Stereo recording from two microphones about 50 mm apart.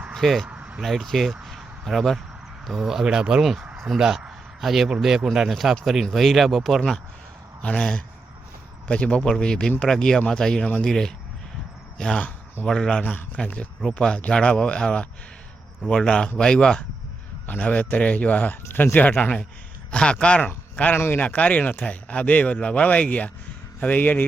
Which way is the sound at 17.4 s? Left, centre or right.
Left.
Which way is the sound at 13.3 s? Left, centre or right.
Left.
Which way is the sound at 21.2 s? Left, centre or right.
Left.